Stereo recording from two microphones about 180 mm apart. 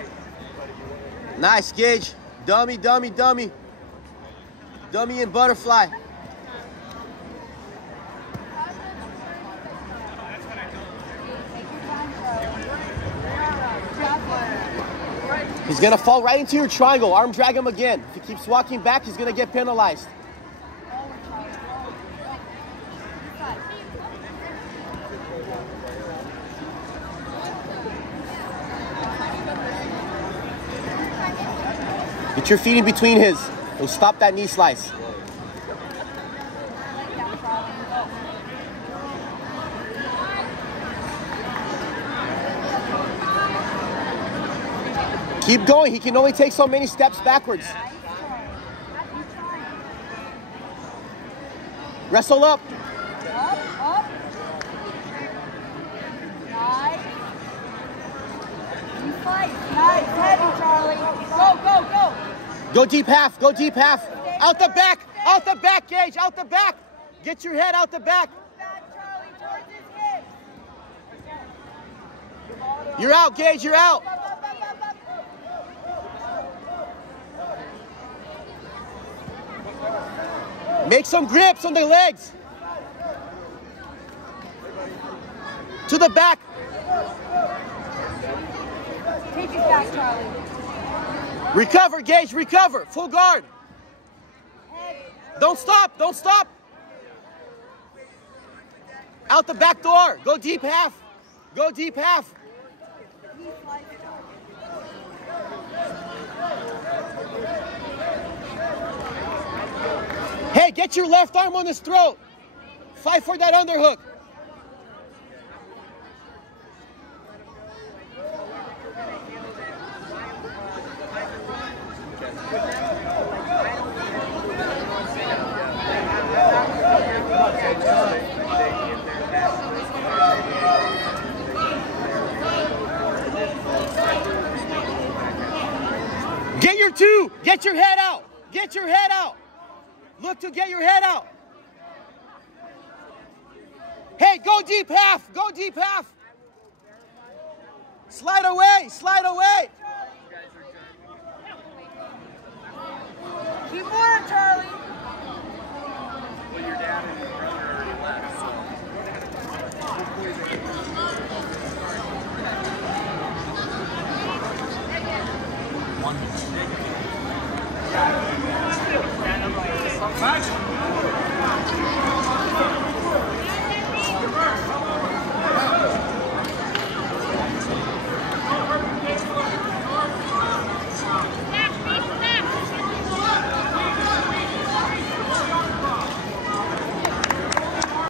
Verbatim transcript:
Nice, Gage. Dummy, dummy, dummy. Dummy and butterfly. He's going to fall right into your triangle. Arm drag him again. If he keeps walking back, he's going to get penalized. Get your feet in between his. It'll stop that knee slice. Keep going. He can only take so many steps backwards. Wrestle up. Up, up. Nice. You fight. Nice. Heavy, Charlie. Go, go, go. Go deep half. Go deep half. Out the back. Out the back, Gage. Out the back. Get your head out the back. You're out, Gage. You're out. Make some grips on the legs. To the back. Take it back, Charlie. Recover, Gage, recover. Full guard. Don't stop, don't stop. Out the back door. Go deep half. Go deep half. Hey, get your left arm on his throat. Fight for that underhook. Get your two. Get your head out. Get your head out. Look to get your head out. Hey, go deep half. Go deep half. Slide away. Slide away. Keep moving, Charlie. Well, your dad and your brother already left, so. One.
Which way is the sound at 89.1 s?
60° left (ahead or behind).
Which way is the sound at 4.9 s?
20° left (ahead or behind).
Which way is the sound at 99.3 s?
30° left (ahead or behind).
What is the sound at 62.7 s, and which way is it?
A man's voice, 25° left (ahead or behind).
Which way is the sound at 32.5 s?
30° left (ahead or behind).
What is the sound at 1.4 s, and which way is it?
A man's voice, 20° left (ahead or behind).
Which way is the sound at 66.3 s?
30° left (ahead or behind).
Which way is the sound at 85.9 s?
30° left (ahead or behind).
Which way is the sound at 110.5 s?
35° left (ahead or behind).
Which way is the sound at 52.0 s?
30° left (ahead or behind).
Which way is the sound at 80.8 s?
30° left (ahead or behind).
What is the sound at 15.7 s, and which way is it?
Speech, 30° left (ahead or behind).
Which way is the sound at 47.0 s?
30° left (ahead or behind).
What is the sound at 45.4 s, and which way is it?
Speech, 30° left (ahead or behind).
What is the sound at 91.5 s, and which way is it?
A man's voice, 35° left (ahead or behind).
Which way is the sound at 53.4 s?
55° left (ahead or behind).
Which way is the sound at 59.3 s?
55° left (ahead or behind).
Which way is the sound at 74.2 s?
55° left (ahead or behind).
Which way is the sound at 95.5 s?
25° left (ahead or behind).